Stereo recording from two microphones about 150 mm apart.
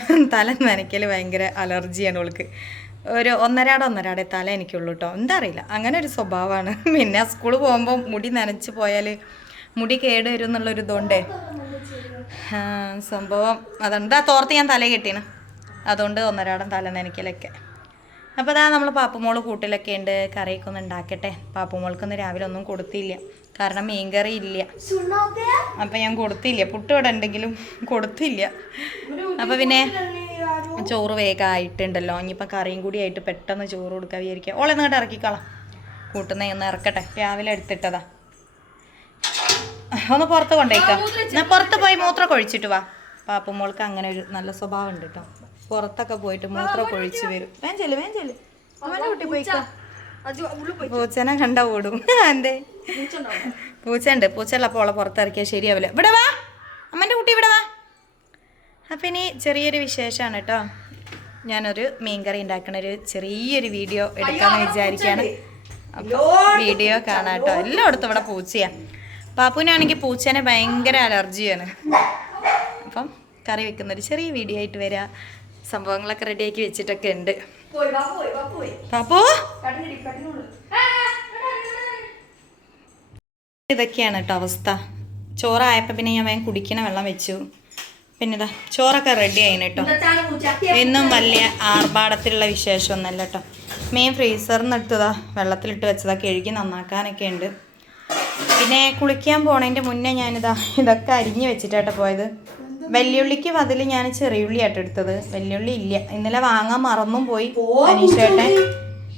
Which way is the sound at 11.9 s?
5° left (ahead or behind).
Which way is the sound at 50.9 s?
20° left (ahead or behind).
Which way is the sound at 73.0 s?
5° left (ahead or behind).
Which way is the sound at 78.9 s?
5° left (ahead or behind).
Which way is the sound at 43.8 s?
15° left (ahead or behind).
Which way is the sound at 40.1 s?
10° right (ahead or behind).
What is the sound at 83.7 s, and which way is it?
A woman's voice, centre (ahead or behind).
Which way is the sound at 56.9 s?
20° left (ahead or behind).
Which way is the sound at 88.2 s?
5° left (ahead or behind).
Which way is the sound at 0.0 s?
Centre (ahead or behind).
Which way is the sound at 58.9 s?
Centre (ahead or behind).